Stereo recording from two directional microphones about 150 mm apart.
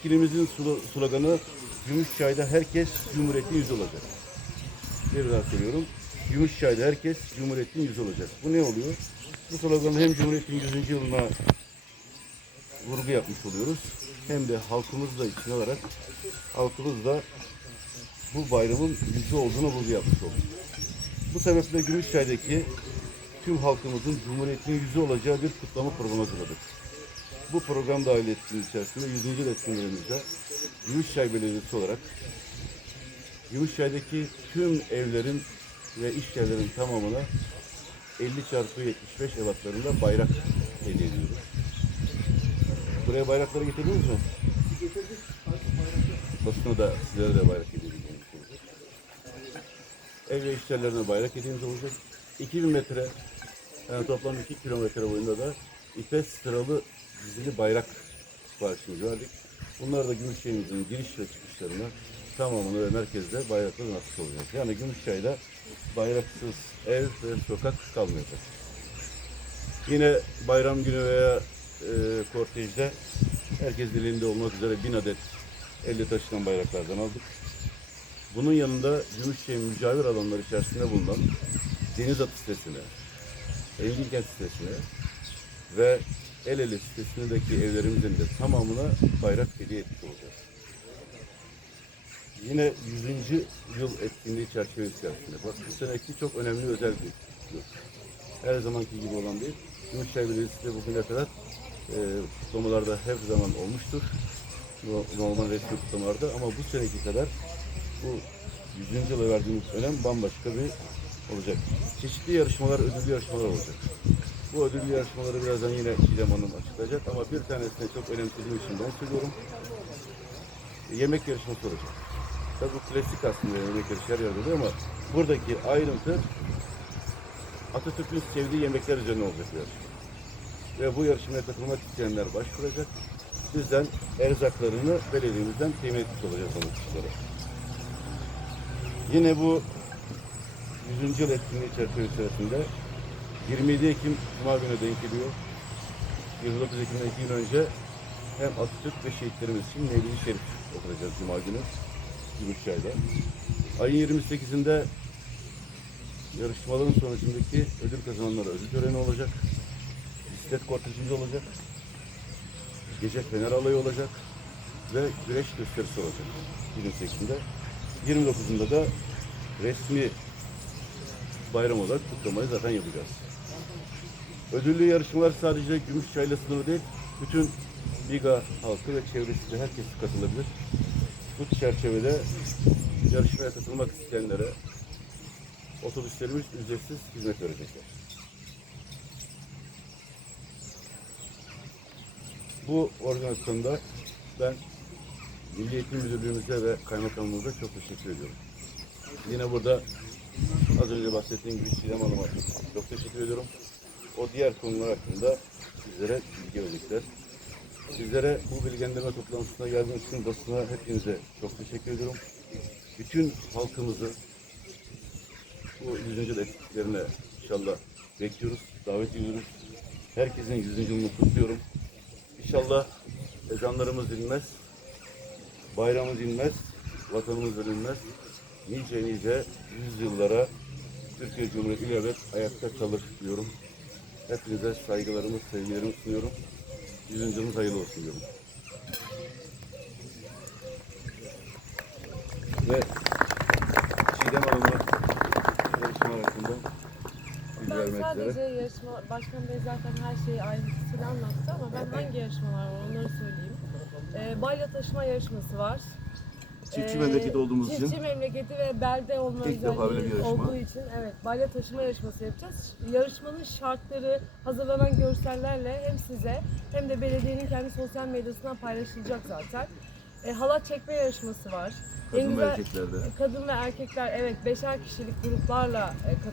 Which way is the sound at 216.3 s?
20° left (ahead or behind).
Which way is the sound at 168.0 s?
5° left (ahead or behind).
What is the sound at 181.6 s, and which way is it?
A man's voice, 10° left (ahead or behind).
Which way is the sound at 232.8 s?
10° left (ahead or behind).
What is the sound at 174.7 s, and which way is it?
A man's voice, 10° left (ahead or behind).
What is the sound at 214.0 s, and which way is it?
Speech, 15° left (ahead or behind).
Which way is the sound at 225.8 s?
10° left (ahead or behind).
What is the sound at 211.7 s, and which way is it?
Speech, 5° left (ahead or behind).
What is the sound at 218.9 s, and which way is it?
Speech, 10° left (ahead or behind).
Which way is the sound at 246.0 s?
30° right (ahead or behind).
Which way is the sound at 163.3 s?
20° left (ahead or behind).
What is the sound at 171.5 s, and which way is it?
A man's voice, 15° left (ahead or behind).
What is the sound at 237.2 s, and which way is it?
Speech, 5° left (ahead or behind).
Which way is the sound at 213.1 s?
5° left (ahead or behind).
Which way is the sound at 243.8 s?
15° right (ahead or behind).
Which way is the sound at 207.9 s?
10° left (ahead or behind).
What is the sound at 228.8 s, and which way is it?
Speech, 10° left (ahead or behind).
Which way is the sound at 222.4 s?
10° left (ahead or behind).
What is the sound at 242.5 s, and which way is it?
Liquid, 5° right (ahead or behind).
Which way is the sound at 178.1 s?
10° left (ahead or behind).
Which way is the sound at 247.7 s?
10° left (ahead or behind).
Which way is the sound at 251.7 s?
Centre (ahead or behind).